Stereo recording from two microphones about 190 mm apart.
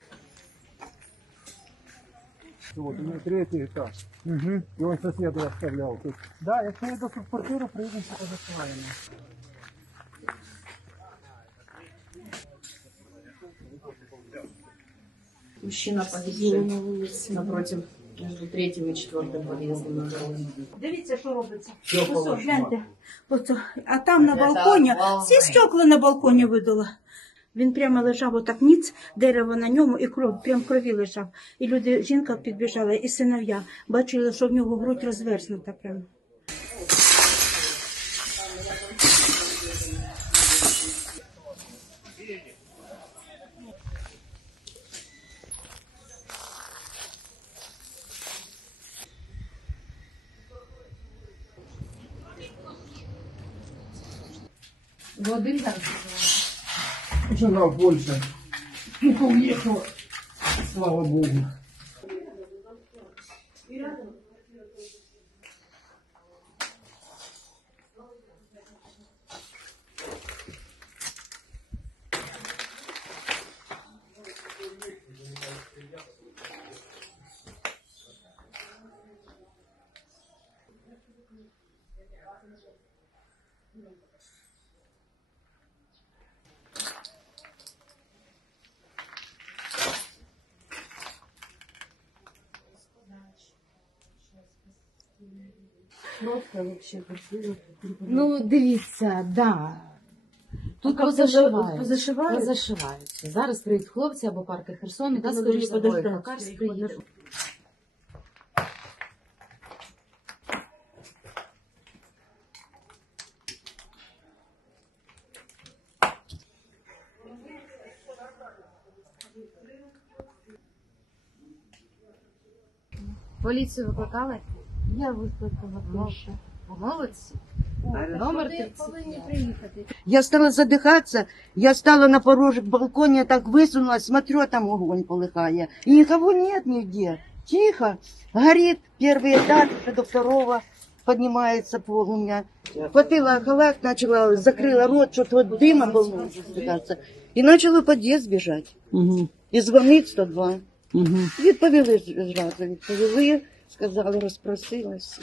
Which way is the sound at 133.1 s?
Centre (ahead or behind).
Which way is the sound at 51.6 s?
Centre (ahead or behind).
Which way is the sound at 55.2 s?
Centre (ahead or behind).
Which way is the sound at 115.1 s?
Centre (ahead or behind).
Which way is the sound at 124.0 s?
Centre (ahead or behind).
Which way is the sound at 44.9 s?
Centre (ahead or behind).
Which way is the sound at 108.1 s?
Centre (ahead or behind).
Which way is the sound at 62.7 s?
Centre (ahead or behind).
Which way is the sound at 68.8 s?
Centre (ahead or behind).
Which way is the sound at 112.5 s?
Centre (ahead or behind).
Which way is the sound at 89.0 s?
Centre (ahead or behind).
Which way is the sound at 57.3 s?
Centre (ahead or behind).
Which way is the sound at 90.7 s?
Centre (ahead or behind).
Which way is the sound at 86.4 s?
Centre (ahead or behind).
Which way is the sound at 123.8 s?
15° right (ahead or behind).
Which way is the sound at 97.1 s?
Centre (ahead or behind).